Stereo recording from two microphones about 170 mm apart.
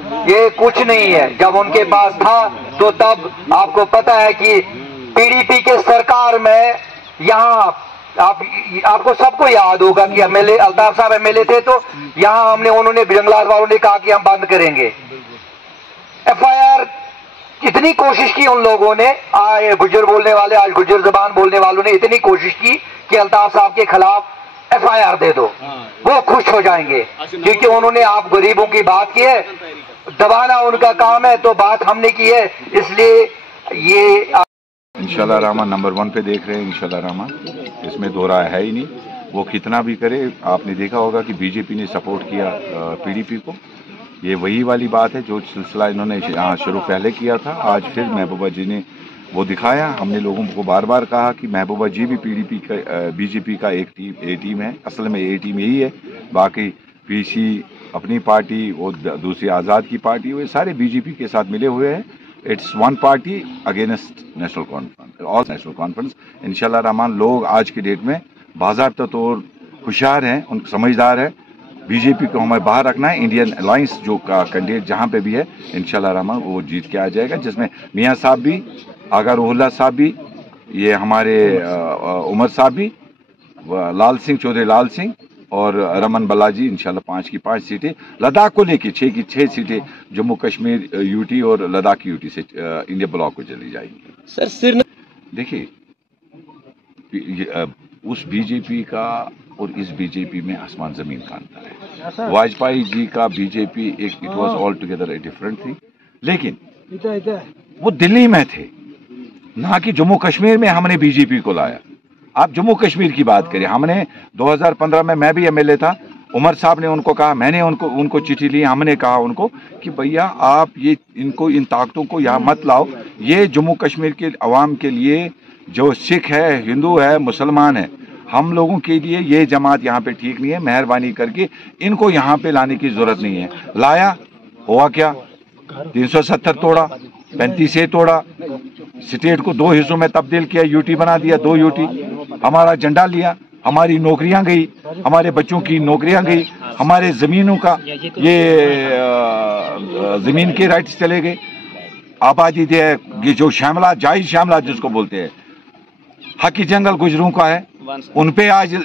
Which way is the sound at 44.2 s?
10° right (ahead or behind).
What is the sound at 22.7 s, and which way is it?
A man's voice, 15° right (ahead or behind).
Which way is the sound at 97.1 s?
10° right (ahead or behind).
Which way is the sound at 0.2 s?
15° right (ahead or behind).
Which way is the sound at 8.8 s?
15° right (ahead or behind).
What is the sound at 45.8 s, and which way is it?
Speech, 10° right (ahead or behind).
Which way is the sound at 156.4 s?
10° right (ahead or behind).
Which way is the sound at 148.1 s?
5° right (ahead or behind).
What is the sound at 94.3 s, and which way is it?
A man's voice, 75° right (ahead or behind).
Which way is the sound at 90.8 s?
10° right (ahead or behind).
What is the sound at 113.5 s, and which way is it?
A man's voice, 10° right (ahead or behind).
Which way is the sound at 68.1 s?
10° right (ahead or behind).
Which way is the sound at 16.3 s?
15° right (ahead or behind).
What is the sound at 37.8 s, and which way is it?
A man's voice, 10° right (ahead or behind).